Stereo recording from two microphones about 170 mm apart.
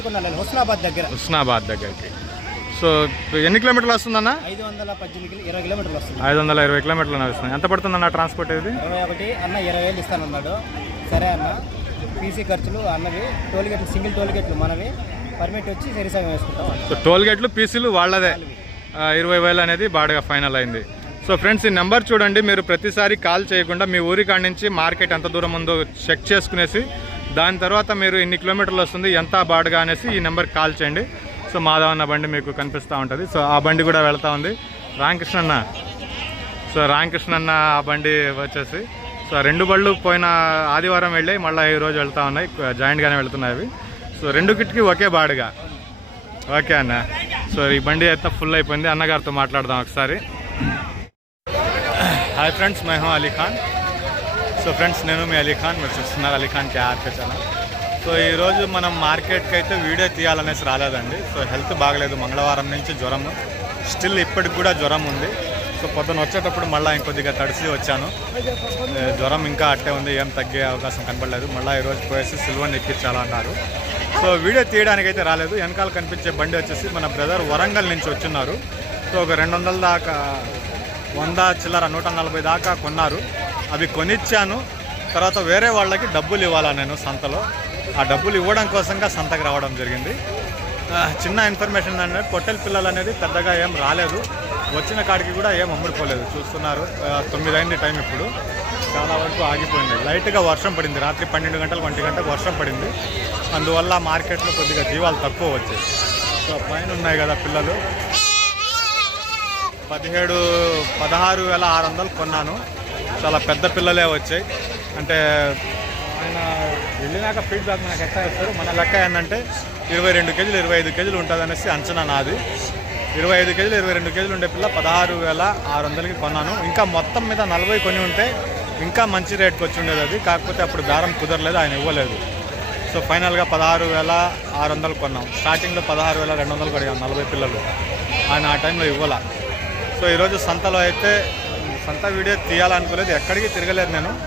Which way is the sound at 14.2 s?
25° left (ahead or behind).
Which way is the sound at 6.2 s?
10° left (ahead or behind).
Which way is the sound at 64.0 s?
Centre (ahead or behind).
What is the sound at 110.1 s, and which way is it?
Speech, 10° right (ahead or behind).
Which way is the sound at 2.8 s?
5° left (ahead or behind).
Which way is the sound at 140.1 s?
Centre (ahead or behind).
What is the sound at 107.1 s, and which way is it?
Speech, 10° right (ahead or behind).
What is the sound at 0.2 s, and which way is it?
Speech, 50° left (ahead or behind).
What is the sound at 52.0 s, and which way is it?
A man's voice, 5° left (ahead or behind).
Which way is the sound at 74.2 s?
5° right (ahead or behind).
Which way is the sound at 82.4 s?
10° right (ahead or behind).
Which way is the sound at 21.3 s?
5° left (ahead or behind).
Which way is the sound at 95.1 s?
10° right (ahead or behind).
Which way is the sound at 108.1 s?
50° left (ahead or behind).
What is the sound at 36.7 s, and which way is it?
Speech, 10° left (ahead or behind).